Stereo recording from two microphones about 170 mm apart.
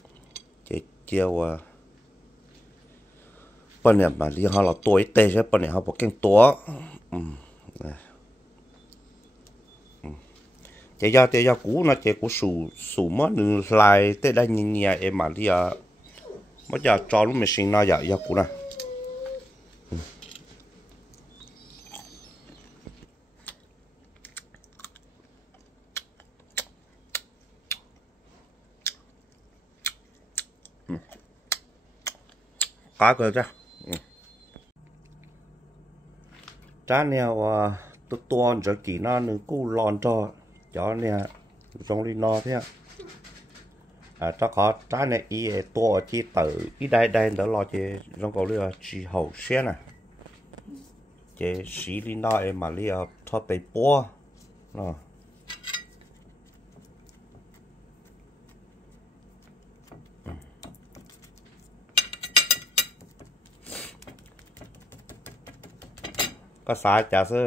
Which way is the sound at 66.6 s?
15° left (ahead or behind).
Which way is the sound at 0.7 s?
10° left (ahead or behind).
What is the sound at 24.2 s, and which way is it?
Chewing, 15° left (ahead or behind).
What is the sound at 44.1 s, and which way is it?
Speech, 15° right (ahead or behind).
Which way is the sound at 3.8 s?
10° left (ahead or behind).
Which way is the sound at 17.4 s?
20° left (ahead or behind).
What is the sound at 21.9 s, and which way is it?
Pig, 10° left (ahead or behind).